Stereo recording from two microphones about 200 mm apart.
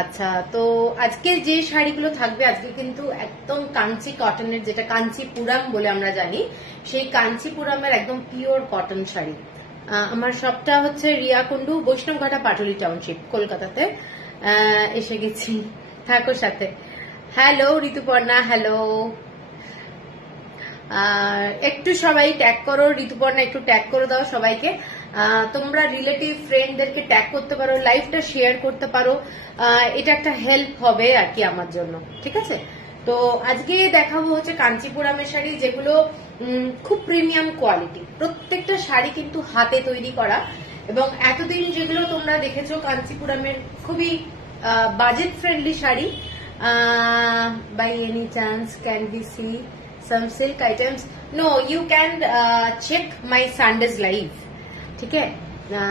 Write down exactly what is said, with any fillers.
আচ্ছা, তো আজকে যে শাড়িগুলো থাকবে আজকে কিন্তু একদম কাঞ্চি কটনের, যেটা কাঞ্চিপুরম বলে আমরা জানি, সেই কাঞ্চিপুরমের একদম পিওর কটন শাড়ি। আমার সবটা হচ্ছে রিয়াকুন্ডু বৈষ্ণবঘাটা পাটুলি টাউনশিপ কলকাতাতে এসে গেছি। থাকো সাথে। Hello Rituparna, hello. একটু সবাই ট্যাগ করো, ঋতুপর্ণা একটু ট্যাগ করে দাও সবাইকে। তোমরা রিলেটিভ ফ্রেন্ডদেরকে ট্যাগ করতে পারো, লাইভটা শেয়ার করতে পারো, এটা একটা হেল্প হবে আর কি আমার জন্য, ঠিক আছে? তো আজকে দেখাবো হচ্ছে কাঞ্চিপুরমের শাড়ি, যেগুলো খুব প্রিমিয়াম কোয়ালিটি। প্রত্যেকটা শাড়ি কিন্তু হাতে তৈরি করা, এবং এতদিন যেগুলো তোমরা দেখেছো কাঞ্চিপুরমের খুবই budget friendly sari. By any chance can be C some silk items? No, you can uh, check my Sunday's live. ठीक है?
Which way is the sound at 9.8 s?
15° left (ahead or behind).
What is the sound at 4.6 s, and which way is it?
A woman's voice, 15° left (ahead or behind).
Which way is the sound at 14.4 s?
15° left (ahead or behind).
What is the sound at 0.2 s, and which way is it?
A woman's voice, 15° left (ahead or behind).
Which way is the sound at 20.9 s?
15° left (ahead or behind).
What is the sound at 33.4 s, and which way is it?
A woman's voice, 15° left (ahead or behind).